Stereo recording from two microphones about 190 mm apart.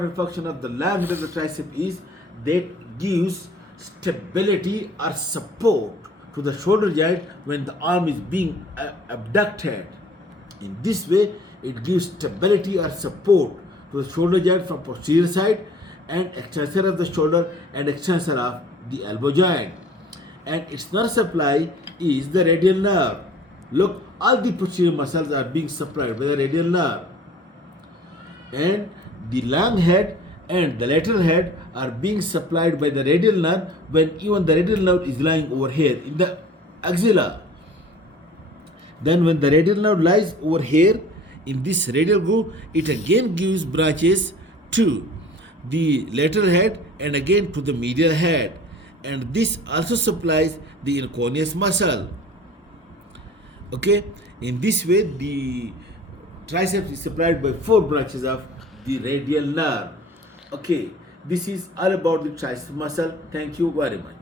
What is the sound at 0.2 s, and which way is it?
A man's voice, 20° right (ahead or behind).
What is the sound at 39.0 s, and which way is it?
A man's voice, 30° right (ahead or behind).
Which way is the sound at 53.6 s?
70° right (ahead or behind).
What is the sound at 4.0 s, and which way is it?
A man's voice, 20° right (ahead or behind).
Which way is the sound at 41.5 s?
70° right (ahead or behind).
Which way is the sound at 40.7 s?
45° right (ahead or behind).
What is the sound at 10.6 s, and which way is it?
A man's voice, 15° right (ahead or behind).